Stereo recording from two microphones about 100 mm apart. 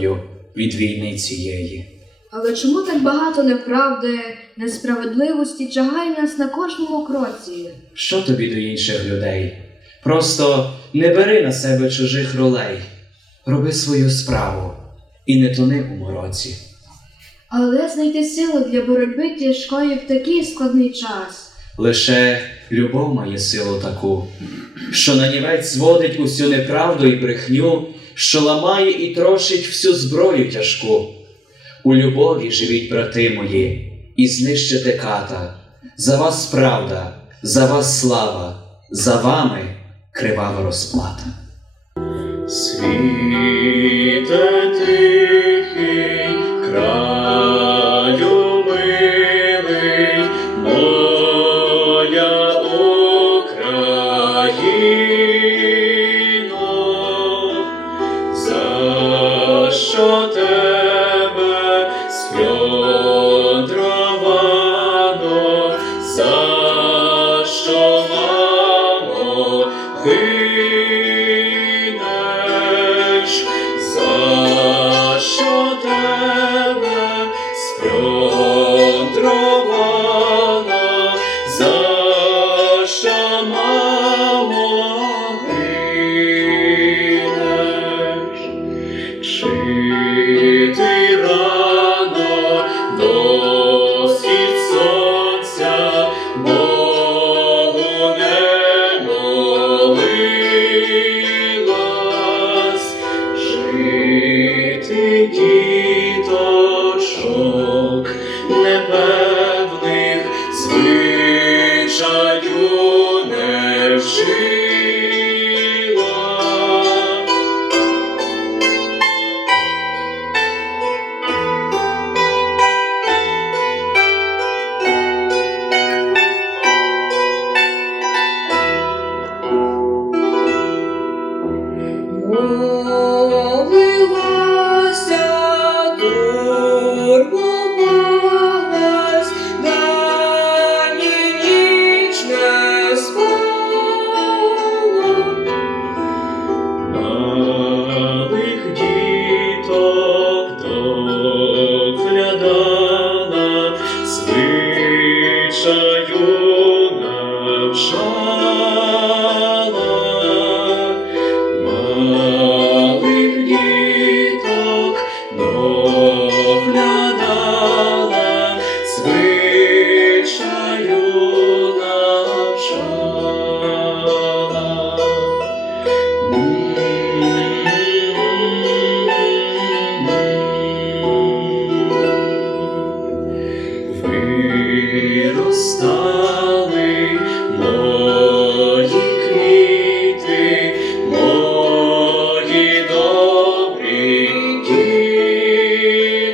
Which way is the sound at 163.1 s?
40° left (ahead or behind).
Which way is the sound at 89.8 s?
Centre (ahead or behind).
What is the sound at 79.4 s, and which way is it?
Music, 5° right (ahead or behind).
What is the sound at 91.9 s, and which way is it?
Mantra, 5° right (ahead or behind).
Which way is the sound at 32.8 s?
Centre (ahead or behind).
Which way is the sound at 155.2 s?
5° right (ahead or behind).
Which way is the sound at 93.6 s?
5° right (ahead or behind).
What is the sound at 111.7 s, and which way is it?
Music, 5° right (ahead or behind).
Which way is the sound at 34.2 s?
40° left (ahead or behind).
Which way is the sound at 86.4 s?
5° right (ahead or behind).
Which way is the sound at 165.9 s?
30° left (ahead or behind).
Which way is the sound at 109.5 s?
30° left (ahead or behind).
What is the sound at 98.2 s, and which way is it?
Music, 5° right (ahead or behind).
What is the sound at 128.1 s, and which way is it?
Music, centre (ahead or behind).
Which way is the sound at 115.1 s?
5° right (ahead or behind).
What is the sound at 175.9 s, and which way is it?
Music, centre (ahead or behind).